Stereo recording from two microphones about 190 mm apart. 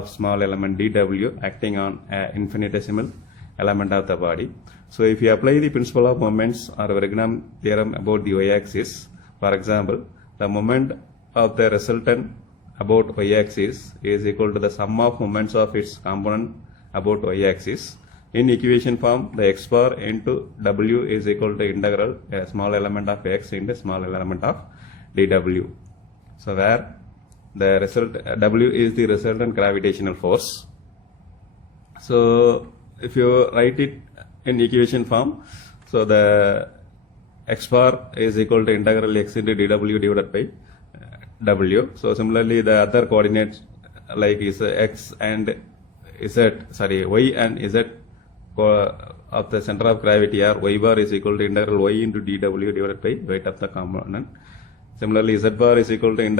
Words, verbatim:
small element dw acting on an infinitesimal element of the body. So if you apply the principle of moments or Waregnon theorem about the y-axis, for example, the moment of the resultant about y-axis is equal to the sum of moments of its component about y-axis. In equation form, the x bar into w is equal to integral a small element of x into small element of dw. So where the result w is the resultant gravitational force. So if you write it in equation form, so the x bar is equal to integral x into dw divided by w. So similarly the other coordinates like is x and z, sorry y and z of the center of gravity are y bar is equal to integral y into dw divided by weight of the component. Similarly z bar is equal to integral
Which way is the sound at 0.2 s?
55° left (ahead or behind).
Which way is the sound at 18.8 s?
55° left (ahead or behind).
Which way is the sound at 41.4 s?
55° left (ahead or behind).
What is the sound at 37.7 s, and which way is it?
Speech, 55° left (ahead or behind).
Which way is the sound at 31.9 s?
55° left (ahead or behind).